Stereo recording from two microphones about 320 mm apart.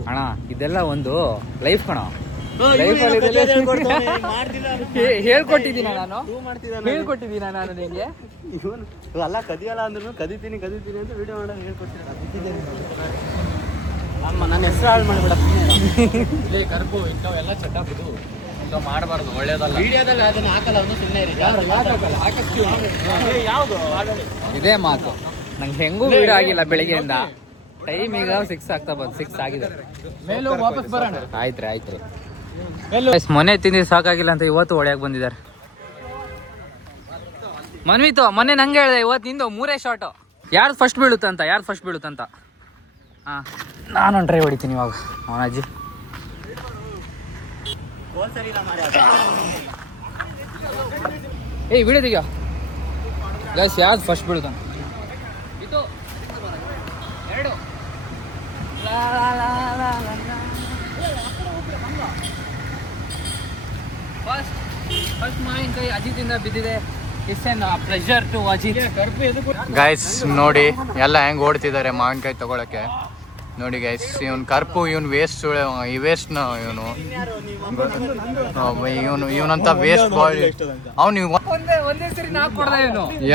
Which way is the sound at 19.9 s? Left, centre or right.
Left.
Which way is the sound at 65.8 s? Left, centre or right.
Centre.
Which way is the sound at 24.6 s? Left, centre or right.
Centre.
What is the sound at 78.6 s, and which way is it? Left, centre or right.
Speech, centre.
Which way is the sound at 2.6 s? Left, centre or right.
Left.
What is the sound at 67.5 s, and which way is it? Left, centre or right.
Speech, centre.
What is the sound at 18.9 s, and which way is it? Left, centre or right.
Speech, centre.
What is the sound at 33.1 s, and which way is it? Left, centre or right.
Speech, centre.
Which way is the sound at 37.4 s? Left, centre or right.
Right.